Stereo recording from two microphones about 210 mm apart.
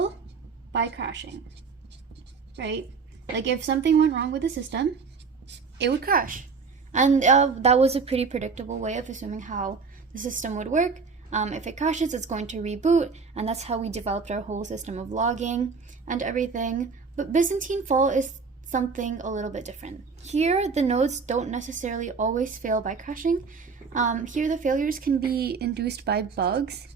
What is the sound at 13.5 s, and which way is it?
A woman's voice, 30° right (ahead or behind).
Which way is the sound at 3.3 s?
55° right (ahead or behind).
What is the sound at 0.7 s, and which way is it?
A woman's voice, 55° right (ahead or behind).